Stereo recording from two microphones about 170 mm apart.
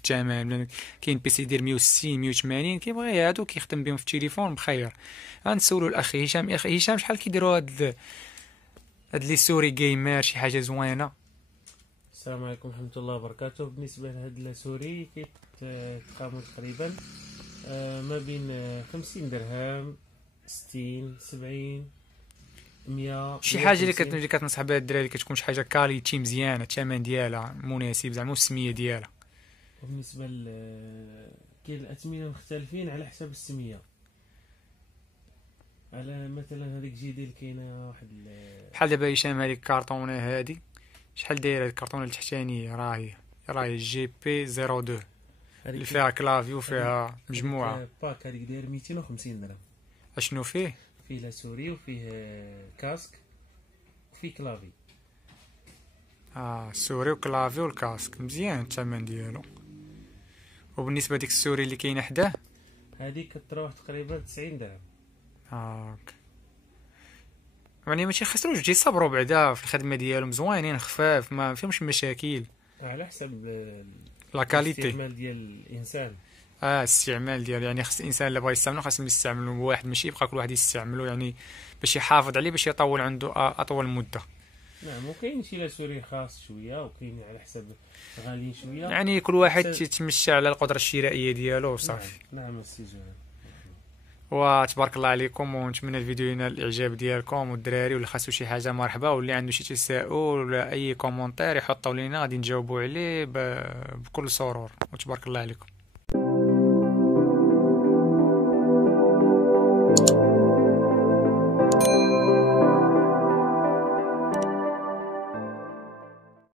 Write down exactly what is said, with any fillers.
التمام. كاين بيسي يدير مية وستين مية وثمانين كيبغي هادو كيخدم بهم في التليفون بخير. غنسولو الاخ هشام. يا اخي هشام شحال كيديروا هاد هاد لي سوري جيمر شي حاجه زوينه؟ السلام عليكم ورحمه الله وبركاته. بالنسبه لهاد لاسوري كيتقاموا تقريبا ما بين خمسين درهم ستين سبعين مية شي حاجه اللي كتنجي كتنصح بها الدراري كتكون شي حاجه كاليتي مزيانه الثمن ديالها مناسب زعما والسميه ديالها. وبالنسبه ل كاين الاثمنه مختلفين على حسب السميه. على مثلا هذيك جيديل كاينه واحد بحال دابا هشام هذيك الكارطونه هذه شحال دايره الكارطونه التحتانيه؟ راهي راهي جي بي صفر اثنين اللي فيها كلافي وفيها مجموعه باك. هذيك داير ميتين وخمسين درهم. اشنو فيه؟ فيه لاسوري وفيه كاسك وفيه كلافي. اه سوري وكلافي والكاسك مزيان الثمن ديالو. وبالنسبه ديك السوري اللي كاينه حداه هذيك كتروح تقريبا تسعين درهم. اه يعني ماشي خسروش تجي صبروا بعدا في الخدمه ديالهم زوينين خفاف ما فيهمش مشاكل على حسب لا كاليتي الاستعمال ديال الانسان. اه الاستعمال ديال يعني خص الانسان اللي بغى يستعملو خاصو يستعملو بواحد ماشي يبقى كل واحد يستعملو يعني باش يحافظ عليه باش يطول عنده اطول مده. نعم. وكاين شي لاسوري خاص شويه وكاين على حسب غاليين شويه يعني كل واحد تيتمشى على القدره الشرائيه ديالو وصافي. نعم السي جمال. وتبارك الله عليكم ونتمنى الفيديو ينال الاعجاب ديالكم والدراري واللي خاصو شي حاجه مرحبا واللي عنده شي تساؤل ولا اي كومونتير يحطوا لينا غادي نجاوبوا عليه بكل سرور وتبارك الله عليكم.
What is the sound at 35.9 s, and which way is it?
Speech, 45° left (ahead or behind).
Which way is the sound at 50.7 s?
60° left (ahead or behind).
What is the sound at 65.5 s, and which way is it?
Speech, 10° left (ahead or behind).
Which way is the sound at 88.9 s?
5° right (ahead or behind).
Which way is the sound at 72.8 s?
55° left (ahead or behind).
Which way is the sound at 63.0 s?
50° left (ahead or behind).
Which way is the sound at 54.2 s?
65° left (ahead or behind).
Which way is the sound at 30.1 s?
45° left (ahead or behind).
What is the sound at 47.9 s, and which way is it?
Speech, 65° left (ahead or behind).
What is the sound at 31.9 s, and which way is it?
Speech, 45° left (ahead or behind).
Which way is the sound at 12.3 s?
30° left (ahead or behind).